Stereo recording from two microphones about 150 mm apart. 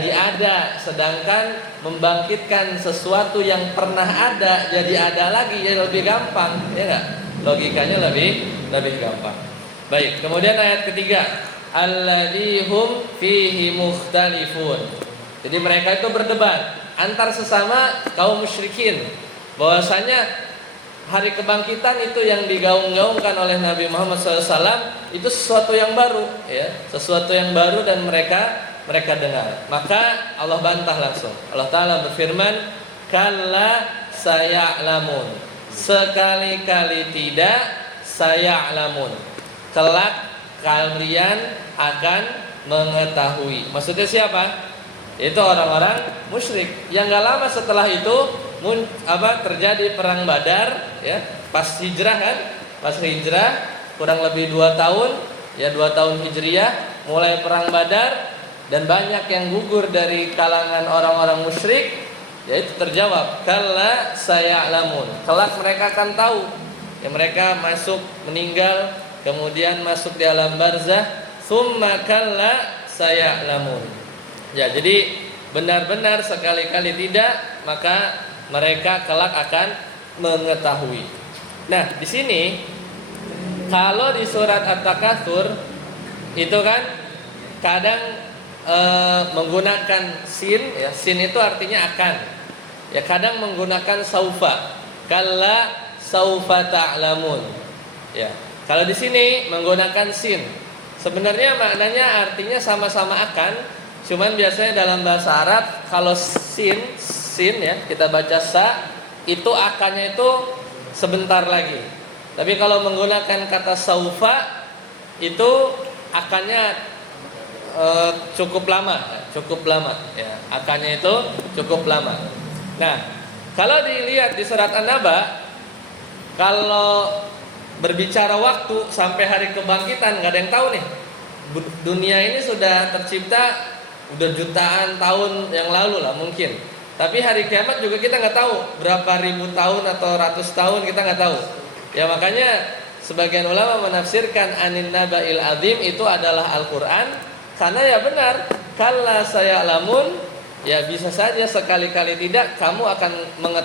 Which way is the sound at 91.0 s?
40° left (ahead or behind).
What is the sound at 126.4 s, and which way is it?
A man's voice, 40° left (ahead or behind).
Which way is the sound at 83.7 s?
40° left (ahead or behind).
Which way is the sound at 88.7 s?
45° left (ahead or behind).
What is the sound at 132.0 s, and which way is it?
A man's voice, 45° left (ahead or behind).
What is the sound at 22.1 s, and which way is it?
A man's voice, 40° left (ahead or behind).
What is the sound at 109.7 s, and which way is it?
A man's voice, 45° left (ahead or behind).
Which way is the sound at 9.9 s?
40° left (ahead or behind).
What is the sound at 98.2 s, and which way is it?
A woman's voice, 45° left (ahead or behind).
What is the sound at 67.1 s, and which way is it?
A man's voice, 45° left (ahead or behind).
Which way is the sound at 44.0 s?
40° left (ahead or behind).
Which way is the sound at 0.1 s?
40° left (ahead or behind).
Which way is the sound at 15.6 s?
35° left (ahead or behind).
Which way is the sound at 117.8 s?
40° left (ahead or behind).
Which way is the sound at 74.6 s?
45° left (ahead or behind).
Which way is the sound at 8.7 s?
40° left (ahead or behind).